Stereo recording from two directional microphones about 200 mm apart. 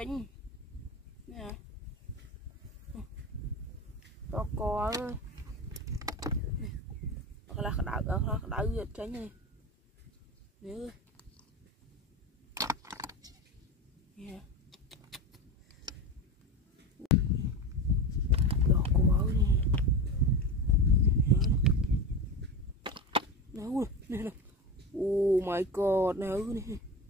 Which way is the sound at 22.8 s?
25° right (ahead or behind).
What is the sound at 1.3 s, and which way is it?
Speech, centre (ahead or behind).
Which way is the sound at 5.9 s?
15° right (ahead or behind).